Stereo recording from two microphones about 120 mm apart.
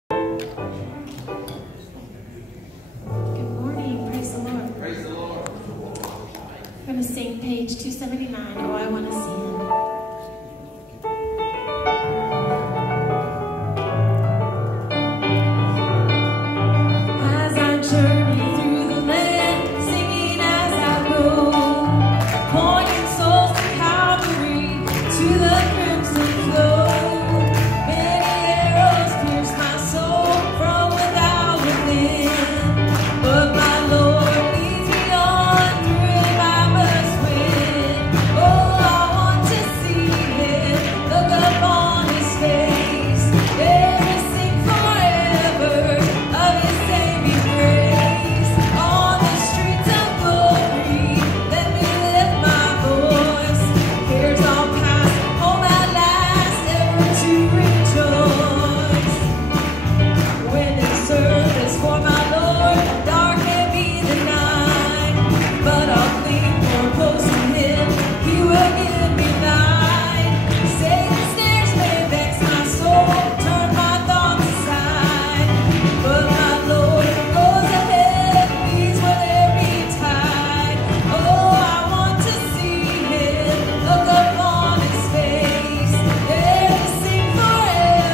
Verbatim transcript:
Sing page two seventy-nine, Oh, I Want to See Him. As I journey through the land, singing as I go, pointing souls to Calvary, to the crimson flow. Many arrows pierce my soul from without within, but my Lord leads me on through it.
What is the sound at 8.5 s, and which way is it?
Speech, 20° left (ahead or behind).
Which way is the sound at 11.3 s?
15° left (ahead or behind).